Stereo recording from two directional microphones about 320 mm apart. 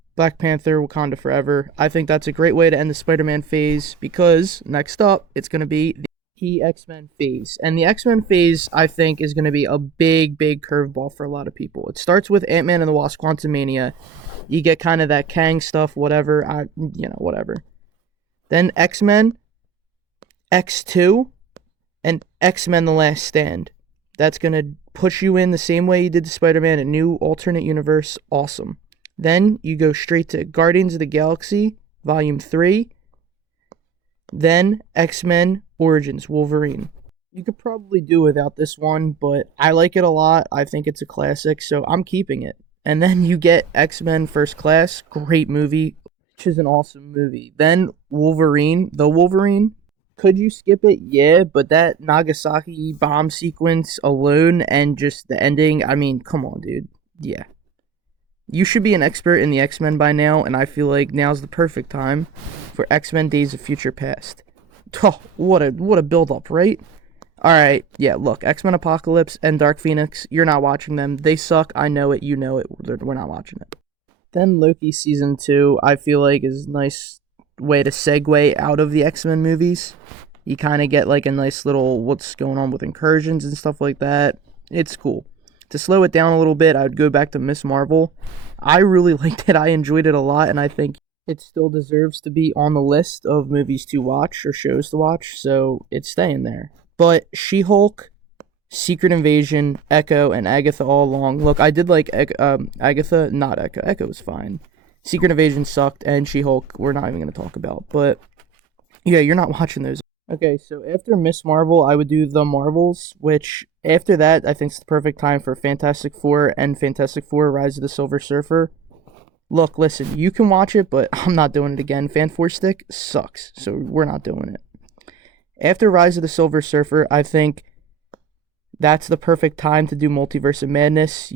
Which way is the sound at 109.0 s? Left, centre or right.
Centre.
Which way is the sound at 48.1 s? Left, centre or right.
Right.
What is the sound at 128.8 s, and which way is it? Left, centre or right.
Speech, centre.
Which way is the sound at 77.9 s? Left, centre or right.
Centre.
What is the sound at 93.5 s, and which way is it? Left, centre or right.
Speech, centre.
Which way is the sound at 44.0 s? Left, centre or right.
Centre.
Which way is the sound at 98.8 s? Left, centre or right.
Centre.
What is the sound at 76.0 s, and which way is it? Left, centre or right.
Speech, right.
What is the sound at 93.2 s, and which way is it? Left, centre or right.
Speech, right.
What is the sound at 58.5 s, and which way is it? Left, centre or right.
Speech, centre.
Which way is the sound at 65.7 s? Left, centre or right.
Centre.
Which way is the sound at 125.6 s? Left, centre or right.
Centre.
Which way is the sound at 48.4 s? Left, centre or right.
Centre.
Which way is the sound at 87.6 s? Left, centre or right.
Centre.